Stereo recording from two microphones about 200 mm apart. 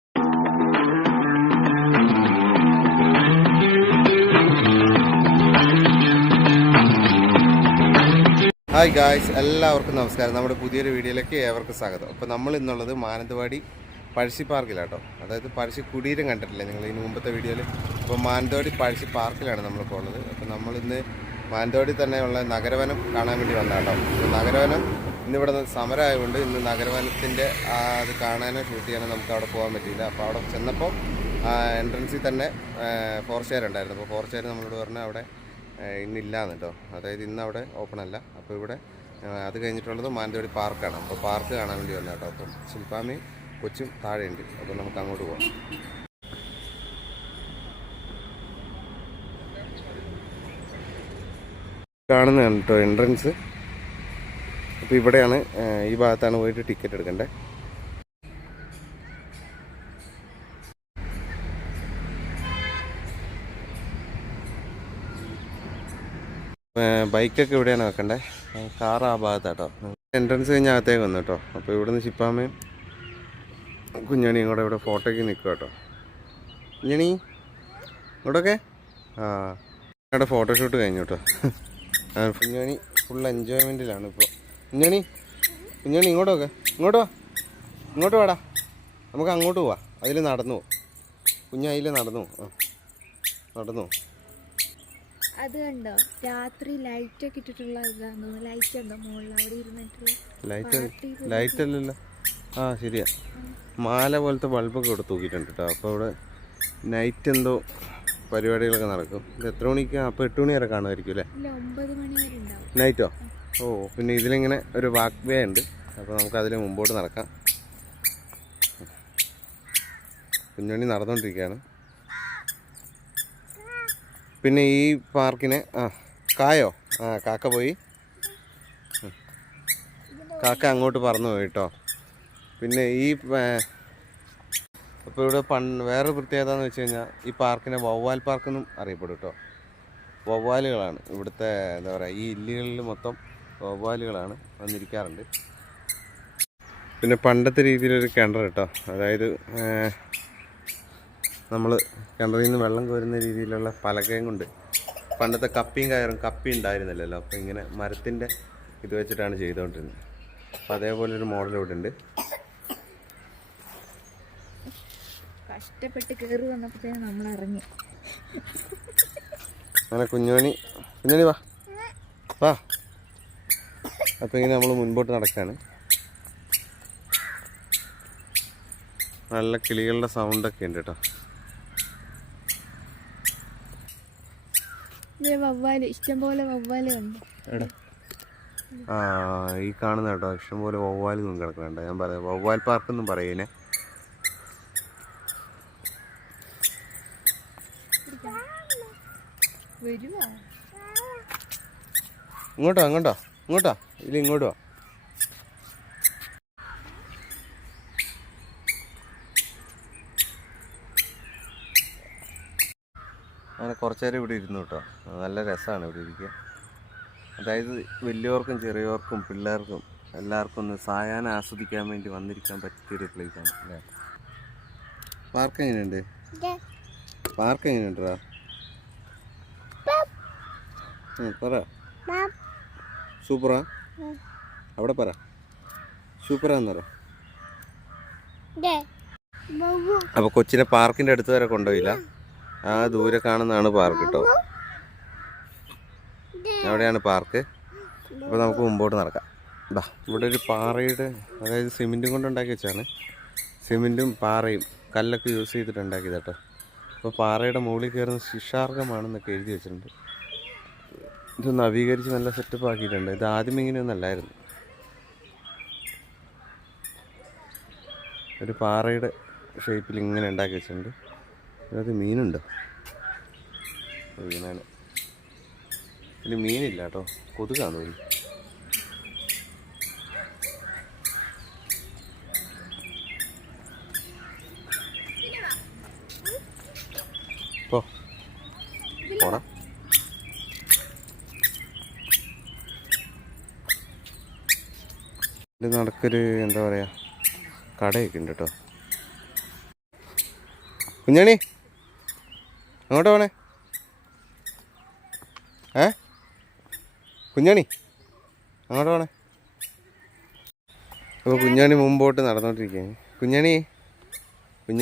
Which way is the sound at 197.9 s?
10° right (ahead or behind).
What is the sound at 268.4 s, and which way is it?
A man's voice, 10° left (ahead or behind).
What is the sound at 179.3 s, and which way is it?
Speech, 5° right (ahead or behind).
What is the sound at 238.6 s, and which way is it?
Speech, centre (ahead or behind).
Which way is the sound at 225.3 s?
50° right (ahead or behind).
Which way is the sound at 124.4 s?
5° left (ahead or behind).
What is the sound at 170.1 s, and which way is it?
Speech, centre (ahead or behind).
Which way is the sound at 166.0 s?
55° right (ahead or behind).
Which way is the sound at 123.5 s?
Centre (ahead or behind).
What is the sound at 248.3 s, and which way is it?
A man's voice, 15° left (ahead or behind).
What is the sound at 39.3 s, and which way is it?
Speech, centre (ahead or behind).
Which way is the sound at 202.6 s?
Centre (ahead or behind).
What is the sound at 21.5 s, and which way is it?
Speech, 5° right (ahead or behind).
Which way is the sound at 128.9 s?
Centre (ahead or behind).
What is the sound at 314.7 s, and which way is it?
Speech, 5° left (ahead or behind).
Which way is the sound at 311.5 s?
5° left (ahead or behind).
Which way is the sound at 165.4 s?
55° right (ahead or behind).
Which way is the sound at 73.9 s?
5° left (ahead or behind).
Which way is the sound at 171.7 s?
45° right (ahead or behind).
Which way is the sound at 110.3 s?
15° left (ahead or behind).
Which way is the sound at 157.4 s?
Centre (ahead or behind).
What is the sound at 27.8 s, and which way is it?
Speech, centre (ahead or behind).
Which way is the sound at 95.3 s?
50° left (ahead or behind).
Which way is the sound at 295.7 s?
Centre (ahead or behind).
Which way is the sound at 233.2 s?
40° right (ahead or behind).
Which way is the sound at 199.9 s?
65° right (ahead or behind).